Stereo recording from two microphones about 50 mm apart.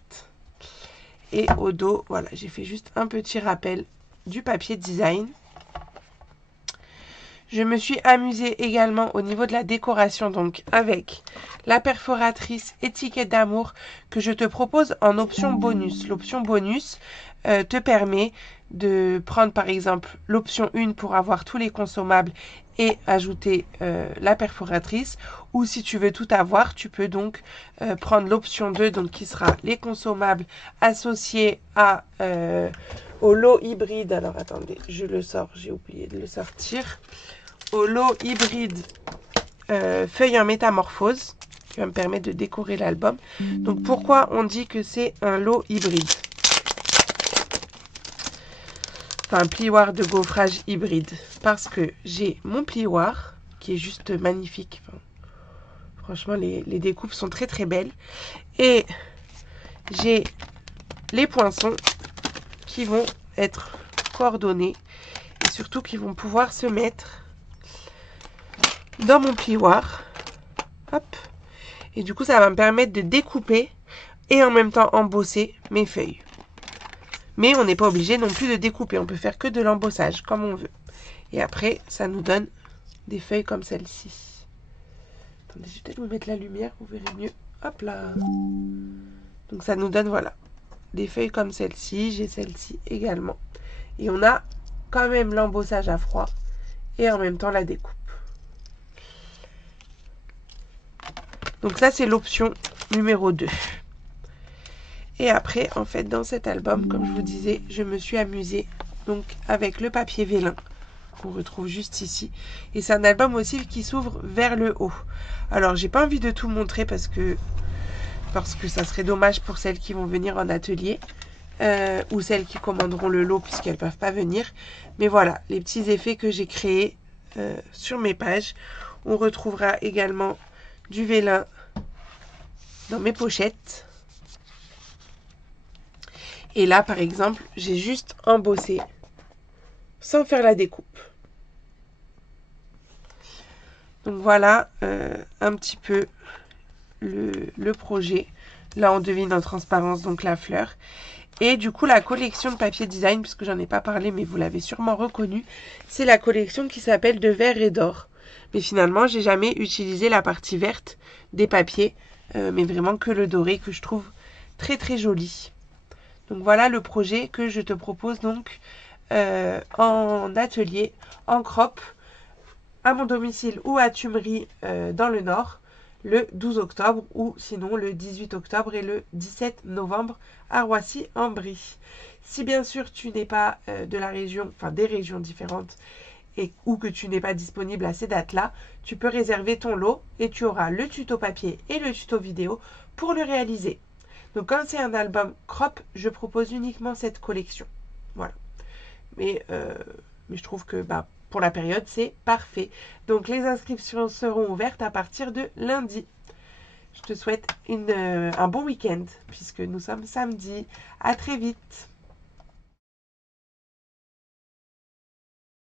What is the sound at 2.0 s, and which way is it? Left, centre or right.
Speech, centre.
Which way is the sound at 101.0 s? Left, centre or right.
Centre.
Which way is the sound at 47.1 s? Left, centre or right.
Right.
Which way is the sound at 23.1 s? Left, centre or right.
Centre.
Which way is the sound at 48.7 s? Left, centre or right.
Centre.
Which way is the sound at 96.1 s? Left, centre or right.
Left.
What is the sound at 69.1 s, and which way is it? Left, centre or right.
Speech, centre.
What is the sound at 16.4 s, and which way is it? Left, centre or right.
Speech, centre.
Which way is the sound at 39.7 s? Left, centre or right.
Centre.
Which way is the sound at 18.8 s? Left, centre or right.
Centre.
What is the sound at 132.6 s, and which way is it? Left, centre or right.
Writing, centre.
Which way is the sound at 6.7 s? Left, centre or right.
Centre.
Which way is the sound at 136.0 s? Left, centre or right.
Centre.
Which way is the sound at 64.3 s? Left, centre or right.
Centre.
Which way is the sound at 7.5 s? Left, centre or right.
Centre.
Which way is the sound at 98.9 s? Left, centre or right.
Centre.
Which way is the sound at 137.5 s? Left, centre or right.
Centre.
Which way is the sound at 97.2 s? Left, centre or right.
Left.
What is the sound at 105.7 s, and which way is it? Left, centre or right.
Speech, centre.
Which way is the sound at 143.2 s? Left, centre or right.
Centre.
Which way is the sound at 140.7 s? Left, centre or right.
Left.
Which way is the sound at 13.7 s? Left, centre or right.
Centre.